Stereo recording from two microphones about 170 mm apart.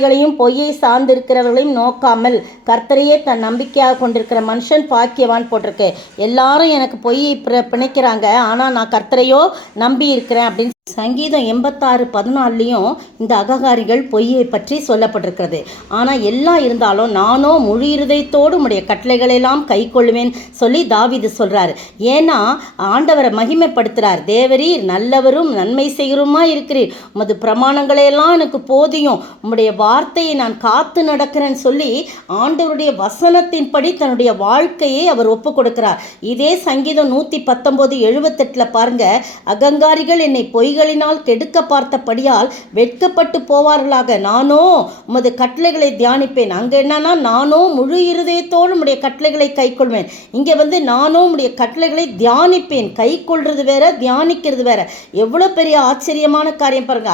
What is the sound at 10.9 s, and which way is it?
A woman's voice, 40° left (ahead or behind).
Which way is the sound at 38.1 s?
40° left (ahead or behind).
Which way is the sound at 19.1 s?
35° left (ahead or behind).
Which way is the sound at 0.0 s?
20° left (ahead or behind).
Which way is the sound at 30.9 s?
35° left (ahead or behind).